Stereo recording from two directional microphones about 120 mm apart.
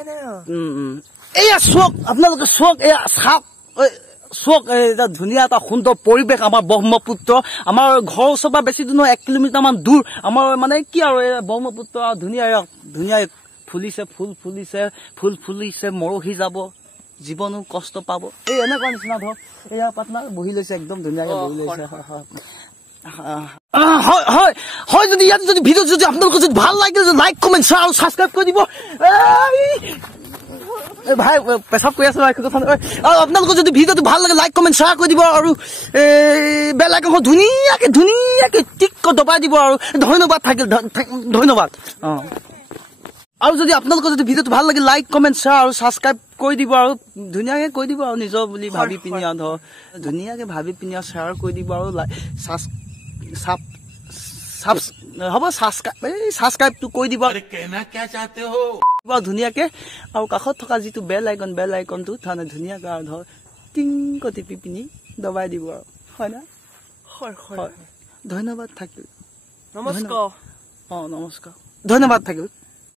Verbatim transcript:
এয়া চোক আপোনালোকে চোক এয়া চাওক চোক এটা ধুনীয়া এটা সুন্দৰ পৰিৱেশ আমাৰ ব্ৰহ্মপুত্ৰ আমাৰ ঘৰৰ ওচৰৰ পৰা বেছি দূৰ নহয় এক কিলোমিটাৰ মান দূৰ আমাৰ মানে কি আৰু ব্ৰহ্মপুত্ৰ ধুনীয়া ধুনীয়া ফুলিছে ফুল ফুলিছে ফুল ফুলিছে মৰহি যাব জীৱনো কষ্ট পাব এই এনেকুৱা নিচিনা ধৰক এয়া পাটনাৰ বহি লৈছে একদম ধুনীয়াকে বহি লৈছে হয় হয় হয় যদি ইয়াত যদি ভিডিঅ' যদি আপোনালোকৰ যদি ভাল লাগে লাইক কমেণ্ট শ্বেয়াৰ আৰু ছাবস্ক্ৰাইব কৰি দিব ভাই পেচাব কৰি আছো আপোনালোকৰ যদি ভিডিঅ'টো ভাল লাগে লাইক কমেণ্ট শ্বেয়াৰ কৰি দিব আৰু বেল আইকনখন ধুনীয়াকে ধুনীয়াকে টিককৈ দবাই দিব আৰু ধন্যবাদ থাকিল ধন্যবাদ অ আৰু যদি আপোনালোকৰ যদি ভিডিঅ'টো ভাল লাগে লাইক কমেণ্ট শ্বেয়াৰ আৰু ছাবস্ক্ৰাইব কৰি দিব আৰু ধুনীয়াকে কৈ দিব আৰু নিজৰ বুলি ভাবি পিনি আৰু ধৰ ধুনীয়াকে ভাবি পিনি আৰু শ্বেয়াৰ কৰি দিব আৰু হ'ব ছাবস্ক্ৰাইবটো কৰি দিব ধুনীয়াকে আৰু কাষত থকা যিটো বেল আইকন বেল আইকনটো তাৰমানে ধুনীয়াকে আৰু ধৰ টিংকৈ টিপি পিনি দবাই দিব আৰু হয় না হয় হয় ধন্যবাদ থাকিল নমস্কাৰ অ নমস্কাৰ ধন্যবাদ থাকিল।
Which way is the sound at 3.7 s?
Centre (ahead or behind).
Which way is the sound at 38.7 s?
Centre (ahead or behind).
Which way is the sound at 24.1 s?
5° left (ahead or behind).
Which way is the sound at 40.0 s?
25° right (ahead or behind).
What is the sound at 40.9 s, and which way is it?
Speech, 25° right (ahead or behind).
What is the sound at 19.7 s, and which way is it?
Speech, 30° left (ahead or behind).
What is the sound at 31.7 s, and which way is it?
Speech, 15° right (ahead or behind).